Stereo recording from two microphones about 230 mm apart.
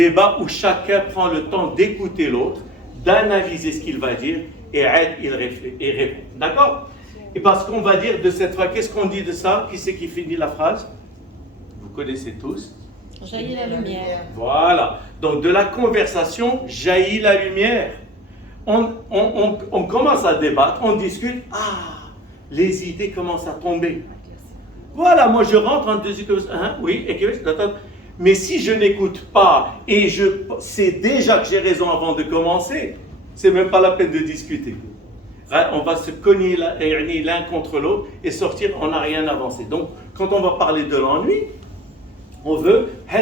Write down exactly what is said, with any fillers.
Débat où chacun prend le temps d'écouter l'autre, d'analyser ce qu'il va dire et aide, il réfléchit et répond. D'accord? Et parce qu'on va dire de cette fois, qu'est-ce qu'on dit de ça? Qui c'est qui finit la phrase? Vous connaissez tous. Jaillit la lumière. Voilà. Donc de la conversation jaillit la lumière. On, on, on, on commence à débattre, on discute. Ah, les idées commencent à tomber. Voilà, moi je rentre en deuxième hein, oui, et mais si je n'écoute pas et je sais déjà que j'ai raison avant de commencer, c'est même pas la peine de discuter. On va se cogner l'un contre l'autre et sortir, on n'a rien avancé. Donc, quand on va parler de l'ennui, on veut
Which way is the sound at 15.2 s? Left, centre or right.
Centre.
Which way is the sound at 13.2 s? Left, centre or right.
Right.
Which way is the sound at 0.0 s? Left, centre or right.
Centre.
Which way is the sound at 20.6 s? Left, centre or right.
Centre.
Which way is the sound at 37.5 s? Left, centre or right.
Centre.